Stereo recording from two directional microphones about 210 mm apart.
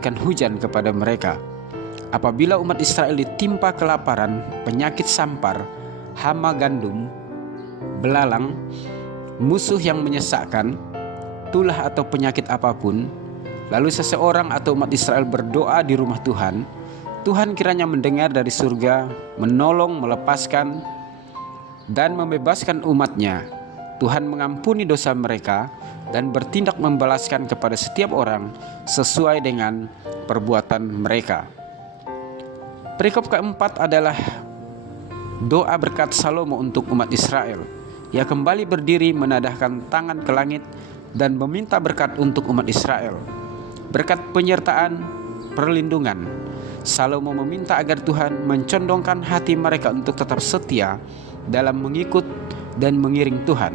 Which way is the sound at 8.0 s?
45° right (ahead or behind).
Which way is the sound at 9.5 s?
40° right (ahead or behind).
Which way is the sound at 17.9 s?
45° right (ahead or behind).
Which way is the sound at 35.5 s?
40° right (ahead or behind).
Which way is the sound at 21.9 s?
45° right (ahead or behind).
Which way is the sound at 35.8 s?
45° right (ahead or behind).